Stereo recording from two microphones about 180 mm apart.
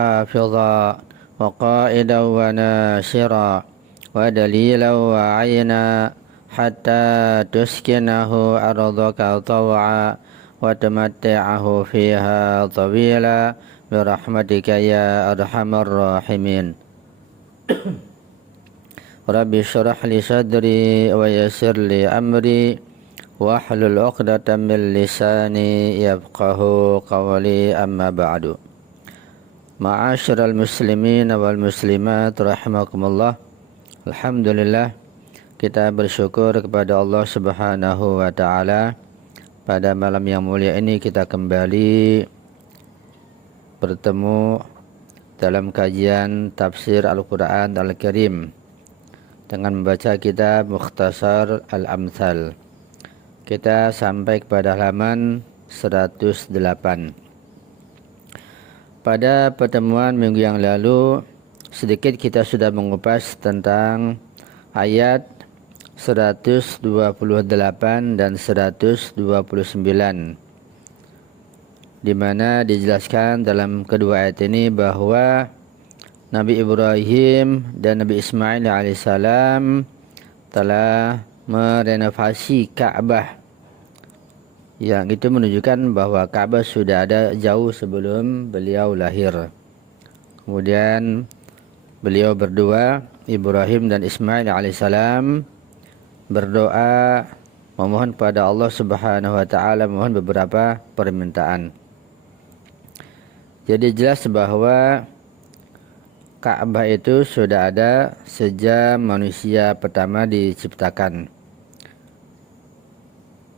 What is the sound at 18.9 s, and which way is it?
Speech, 60° right (ahead or behind).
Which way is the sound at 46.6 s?
65° right (ahead or behind).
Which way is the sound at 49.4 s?
60° right (ahead or behind).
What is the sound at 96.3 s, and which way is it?
Speech, 60° right (ahead or behind).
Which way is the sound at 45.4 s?
60° right (ahead or behind).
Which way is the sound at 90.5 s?
65° right (ahead or behind).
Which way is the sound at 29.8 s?
60° right (ahead or behind).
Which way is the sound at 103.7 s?
65° right (ahead or behind).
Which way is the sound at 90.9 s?
55° right (ahead or behind).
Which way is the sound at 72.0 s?
70° right (ahead or behind).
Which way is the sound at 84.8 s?
70° right (ahead or behind).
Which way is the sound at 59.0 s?
65° right (ahead or behind).